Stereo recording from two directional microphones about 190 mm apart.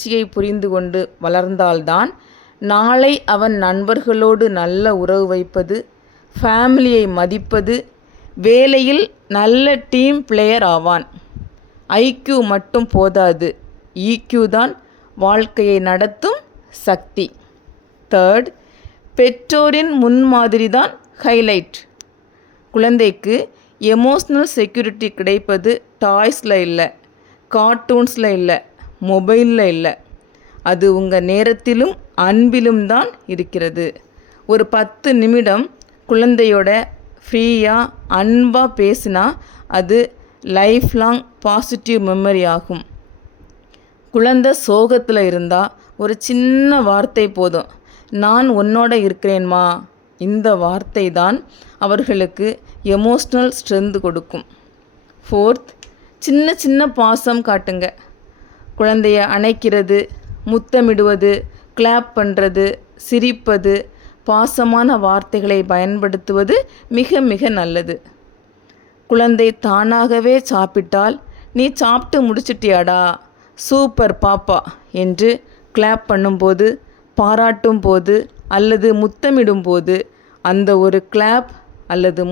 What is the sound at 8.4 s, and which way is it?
A woman's voice, 40° left (ahead or behind).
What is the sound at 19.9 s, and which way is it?
Speech, 25° left (ahead or behind).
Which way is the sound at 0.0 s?
30° left (ahead or behind).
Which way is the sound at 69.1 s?
35° left (ahead or behind).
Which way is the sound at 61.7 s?
35° left (ahead or behind).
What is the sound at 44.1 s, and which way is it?
Speech, 40° left (ahead or behind).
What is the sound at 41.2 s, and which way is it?
Speech, 40° left (ahead or behind).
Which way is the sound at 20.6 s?
35° left (ahead or behind).